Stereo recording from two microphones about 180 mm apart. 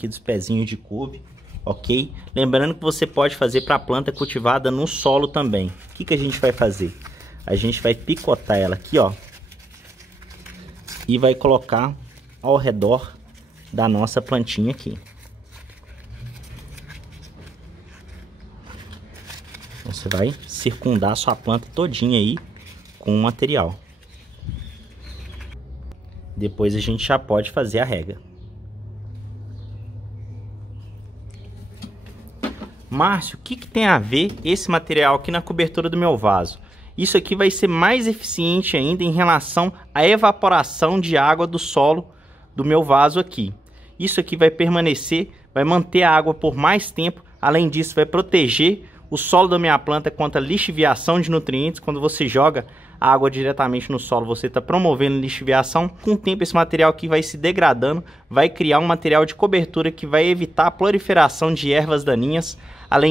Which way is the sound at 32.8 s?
10° right (ahead or behind).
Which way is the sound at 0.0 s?
10° right (ahead or behind).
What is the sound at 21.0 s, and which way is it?
Speech, 30° right (ahead or behind).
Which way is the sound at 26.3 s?
5° left (ahead or behind).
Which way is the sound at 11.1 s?
35° right (ahead or behind).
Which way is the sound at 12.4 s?
25° right (ahead or behind).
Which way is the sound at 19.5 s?
20° right (ahead or behind).